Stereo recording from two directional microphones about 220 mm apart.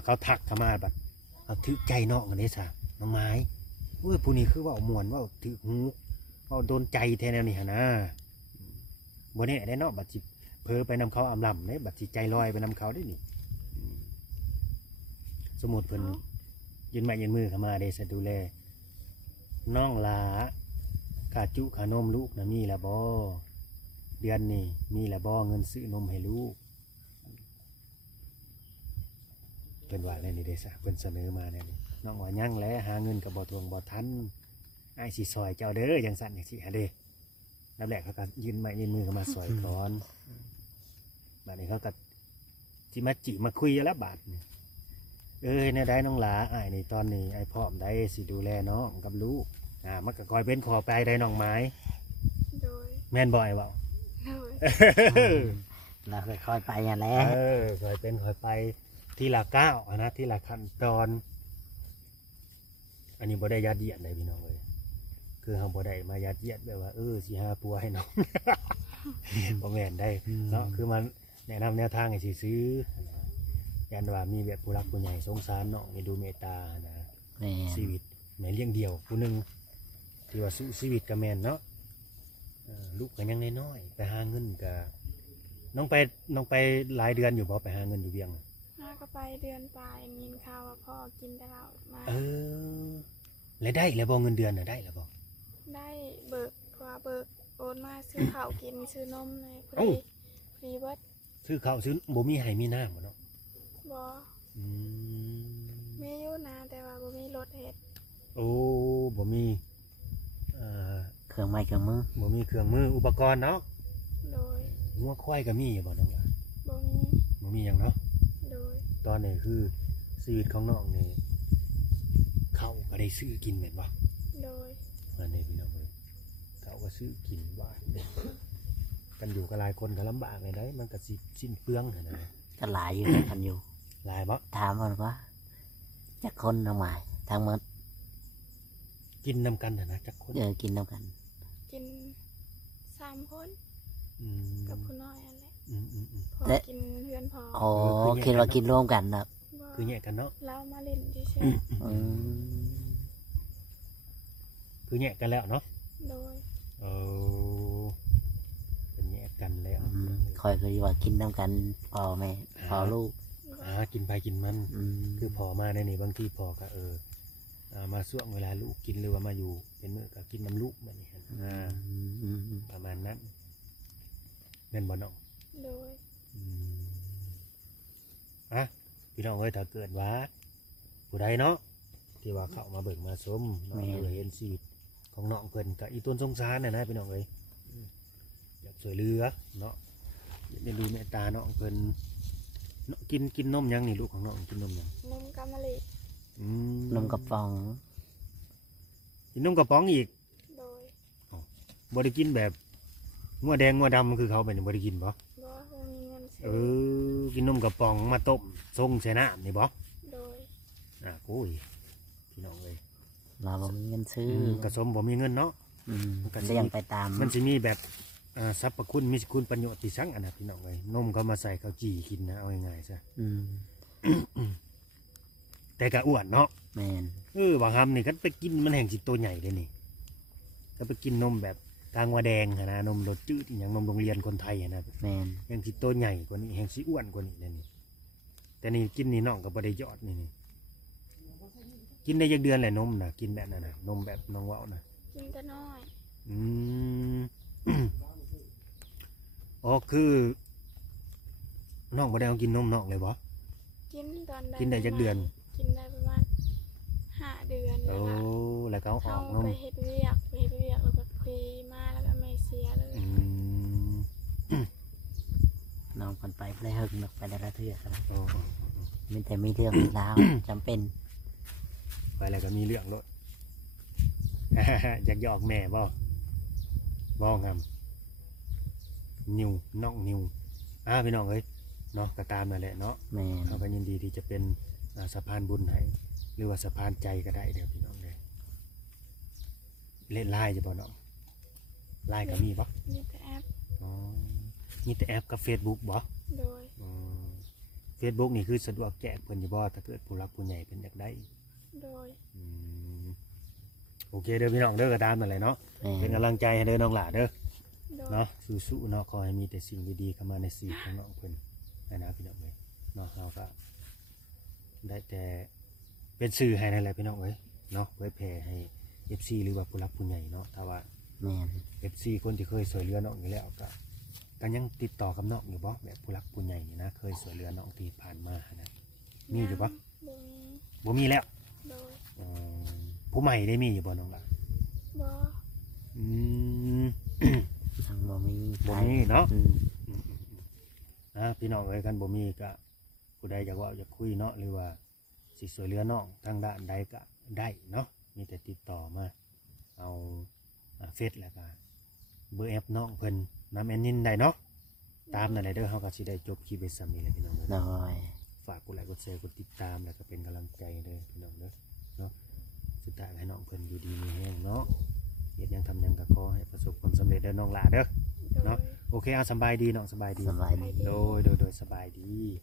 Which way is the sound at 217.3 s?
40° left (ahead or behind).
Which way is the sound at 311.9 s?
40° left (ahead or behind).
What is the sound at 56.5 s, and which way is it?
Speech, 10° right (ahead or behind).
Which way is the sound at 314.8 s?
40° left (ahead or behind).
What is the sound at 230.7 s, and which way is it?
Speech, 35° left (ahead or behind).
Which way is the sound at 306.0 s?
30° left (ahead or behind).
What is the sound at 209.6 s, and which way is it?
Speech, 40° left (ahead or behind).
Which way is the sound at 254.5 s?
40° left (ahead or behind).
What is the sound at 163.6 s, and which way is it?
Speech, 35° left (ahead or behind).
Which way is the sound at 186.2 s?
35° left (ahead or behind).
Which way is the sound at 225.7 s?
40° left (ahead or behind).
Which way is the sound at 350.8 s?
40° left (ahead or behind).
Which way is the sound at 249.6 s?
35° left (ahead or behind).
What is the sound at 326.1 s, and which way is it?
Speech, 40° left (ahead or behind).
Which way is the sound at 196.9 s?
5° right (ahead or behind).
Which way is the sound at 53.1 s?
40° left (ahead or behind).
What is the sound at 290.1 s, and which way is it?
Speech, 40° left (ahead or behind).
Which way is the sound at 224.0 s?
40° left (ahead or behind).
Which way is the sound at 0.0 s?
35° left (ahead or behind).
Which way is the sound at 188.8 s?
40° left (ahead or behind).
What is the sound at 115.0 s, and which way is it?
Speech, 40° left (ahead or behind).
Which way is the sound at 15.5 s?
35° left (ahead or behind).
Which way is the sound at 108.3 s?
40° left (ahead or behind).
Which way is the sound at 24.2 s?
35° left (ahead or behind).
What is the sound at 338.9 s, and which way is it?
Speech, 35° left (ahead or behind).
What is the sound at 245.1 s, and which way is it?
A woman's voice, centre (ahead or behind).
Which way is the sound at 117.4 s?
40° left (ahead or behind).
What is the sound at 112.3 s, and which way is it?
Speech, 40° left (ahead or behind).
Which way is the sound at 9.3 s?
35° left (ahead or behind).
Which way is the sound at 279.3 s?
40° left (ahead or behind).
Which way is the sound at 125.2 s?
40° left (ahead or behind).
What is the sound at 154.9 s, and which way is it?
Speech, 35° left (ahead or behind).